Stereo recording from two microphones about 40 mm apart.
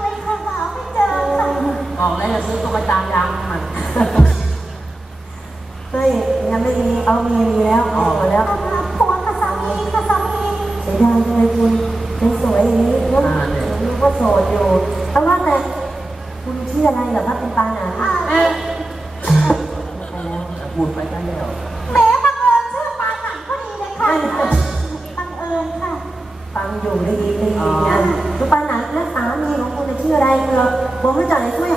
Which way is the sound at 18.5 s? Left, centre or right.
Centre.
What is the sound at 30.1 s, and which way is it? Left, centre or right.
A woman's voice, centre.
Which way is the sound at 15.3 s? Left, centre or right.
Centre.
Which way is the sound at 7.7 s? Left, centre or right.
Centre.